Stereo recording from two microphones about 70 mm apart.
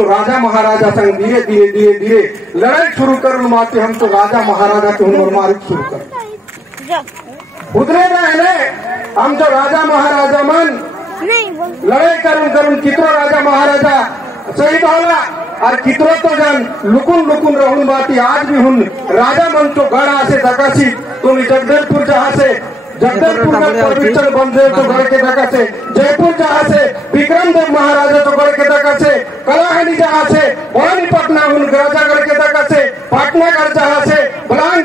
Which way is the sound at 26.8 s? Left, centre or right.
Left.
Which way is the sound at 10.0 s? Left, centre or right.
Left.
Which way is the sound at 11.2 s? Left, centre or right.
Right.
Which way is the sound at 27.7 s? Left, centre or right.
Centre.